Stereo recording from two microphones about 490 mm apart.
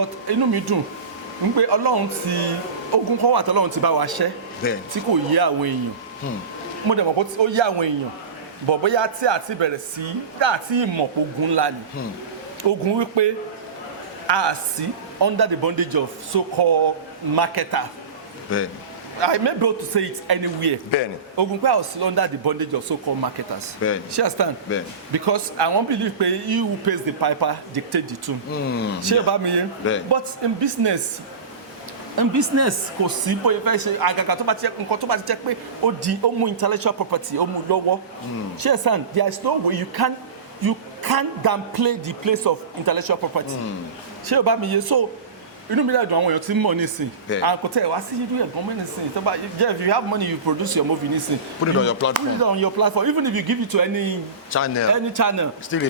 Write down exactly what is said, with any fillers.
inú mi dùn ń pé Ọlọ́run ti ogun kan wà tọ́lọ́run ti bá wa ṣẹ́ tí kò yé àwọn èèyàn mo dẹ̀ mọ̀ pé ó yé àwọn èèyàn bọ̀ bóyá tí àti bẹ̀rẹ̀ sí tá àti ìmọ̀ ogun ńlá ni ogun wípé a sí under the bondage of so-called marketer. Bẹ́ẹ̀ni. I may be able to say it anywhere. Bẹ́ẹ̀ni. Ogun pé I was under the bondage of so-called marketers. Bẹ́ẹ̀ni. She understand? Bẹ́ẹ̀ni. Because I won't believe pé he who pays the piper dictate the tune. Ṣé ẹ bá mi yé? Bẹ́ẹ̀ni. But in business, in business kò sí bóyá fẹ́ ṣe àgàgà tó bá ti nǹkan tó bá ti jẹ́ pé ó di ó mú intellectual property ó mú lọ́wọ́. Ṣé ẹ understand? There is no way you can you can't downplay the place of intellectual property. Ṣé ẹ bá mi yé? So inú mi dájú àwọn èèyàn tí ń mọ̀ nísìn and kò tẹ̀ wá sí irú ẹ̀gbọ́n mẹ́rin nísìn tó bá Jeff, if you have money you produce your movie nísìn put it on your platform put it on your platform even if you give it to any channel any channel still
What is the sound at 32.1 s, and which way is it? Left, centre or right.
Speech, right.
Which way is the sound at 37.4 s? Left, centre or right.
Right.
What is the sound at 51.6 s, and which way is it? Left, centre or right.
A man's voice, left.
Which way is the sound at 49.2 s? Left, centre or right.
Right.